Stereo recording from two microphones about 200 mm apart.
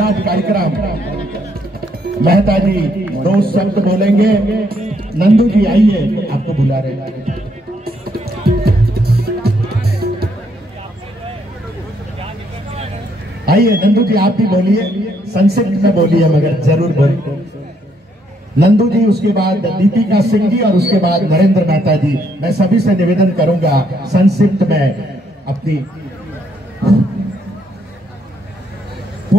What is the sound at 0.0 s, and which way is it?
Speech, 50° right (ahead or behind).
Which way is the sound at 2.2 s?
50° right (ahead or behind).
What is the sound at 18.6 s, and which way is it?
A man's voice, 55° right (ahead or behind).